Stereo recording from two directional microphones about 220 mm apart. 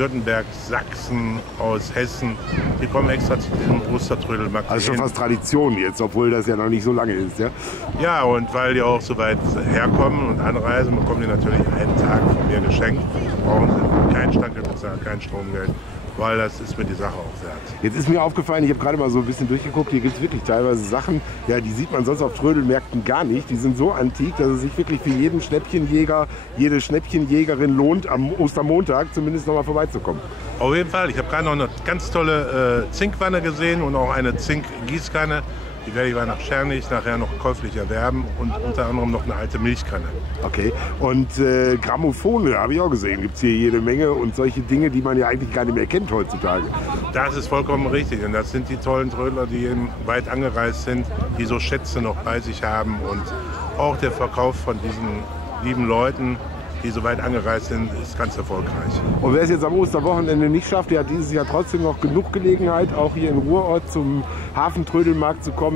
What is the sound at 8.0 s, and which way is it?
Speech, centre (ahead or behind).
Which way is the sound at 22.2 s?
20° left (ahead or behind).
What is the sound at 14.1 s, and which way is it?
Speech, centre (ahead or behind).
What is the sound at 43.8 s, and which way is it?
Speech, 20° left (ahead or behind).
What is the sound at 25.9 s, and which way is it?
Speech, 20° left (ahead or behind).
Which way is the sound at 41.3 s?
10° left (ahead or behind).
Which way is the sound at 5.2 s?
20° left (ahead or behind).